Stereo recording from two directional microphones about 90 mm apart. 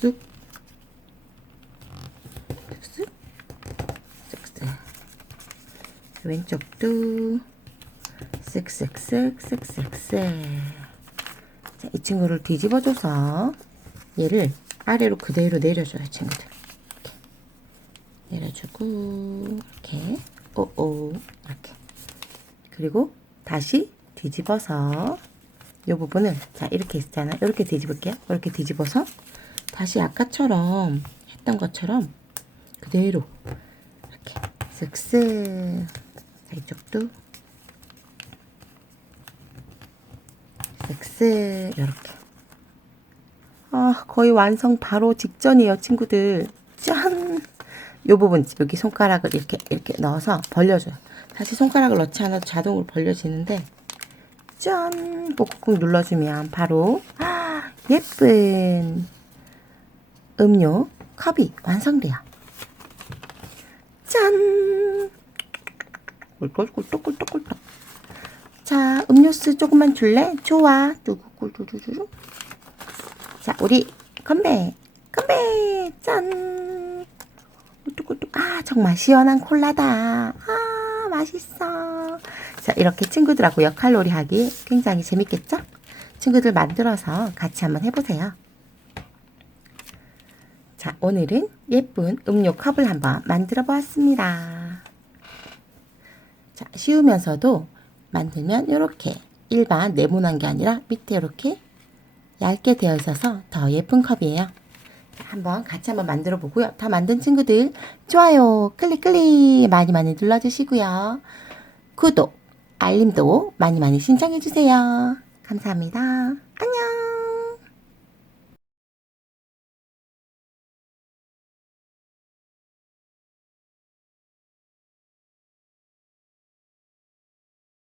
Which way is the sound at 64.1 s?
30° right (ahead or behind).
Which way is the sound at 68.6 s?
40° right (ahead or behind).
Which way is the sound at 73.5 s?
35° right (ahead or behind).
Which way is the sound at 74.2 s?
25° right (ahead or behind).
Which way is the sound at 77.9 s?
30° right (ahead or behind).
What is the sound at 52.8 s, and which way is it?
Speech, 55° right (ahead or behind).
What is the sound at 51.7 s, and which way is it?
Speech, 70° right (ahead or behind).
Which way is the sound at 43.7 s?
35° right (ahead or behind).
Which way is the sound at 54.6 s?
30° right (ahead or behind).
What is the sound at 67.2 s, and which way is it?
Speech, 30° right (ahead or behind).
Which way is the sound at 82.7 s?
30° right (ahead or behind).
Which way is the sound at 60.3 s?
35° right (ahead or behind).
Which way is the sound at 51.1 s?
50° right (ahead or behind).